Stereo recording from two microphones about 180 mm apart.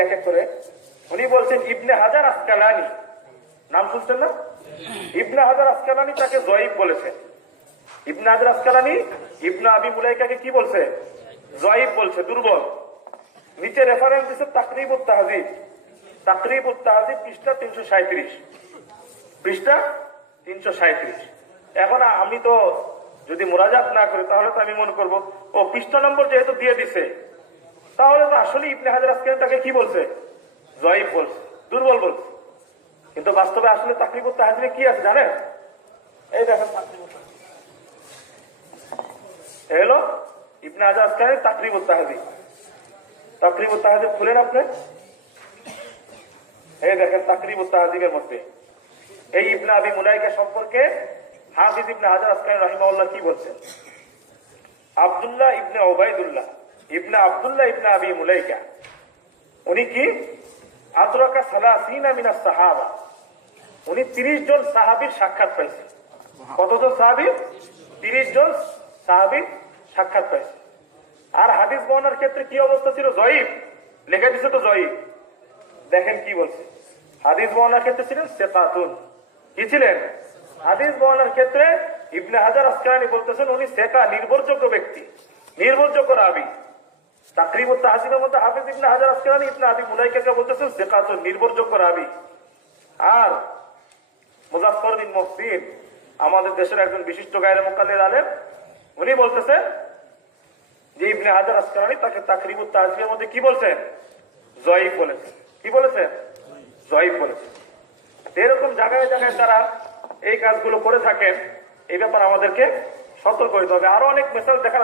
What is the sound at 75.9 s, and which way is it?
A man's voice, 50° left (ahead or behind).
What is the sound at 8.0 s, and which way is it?
A man's voice, 50° left (ahead or behind).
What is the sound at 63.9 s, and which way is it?
A man's voice, 50° left (ahead or behind).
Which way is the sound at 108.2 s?
50° left (ahead or behind).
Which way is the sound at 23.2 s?
50° left (ahead or behind).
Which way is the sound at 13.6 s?
50° left (ahead or behind).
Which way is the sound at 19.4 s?
50° left (ahead or behind).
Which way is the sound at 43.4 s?
50° left (ahead or behind).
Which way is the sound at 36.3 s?
50° left (ahead or behind).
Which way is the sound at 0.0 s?
50° left (ahead or behind).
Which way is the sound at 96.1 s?
50° left (ahead or behind).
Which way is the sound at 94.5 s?
50° left (ahead or behind).